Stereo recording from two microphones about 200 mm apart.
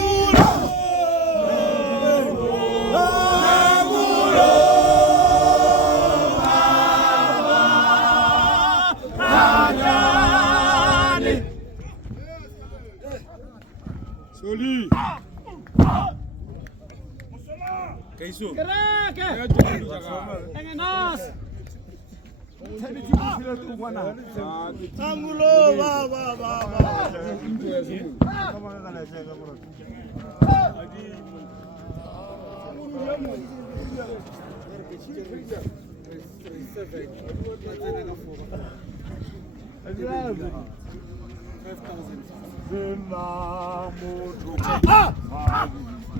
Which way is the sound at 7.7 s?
45° right (ahead or behind).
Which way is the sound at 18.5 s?
70° right (ahead or behind).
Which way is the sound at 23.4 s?
15° left (ahead or behind).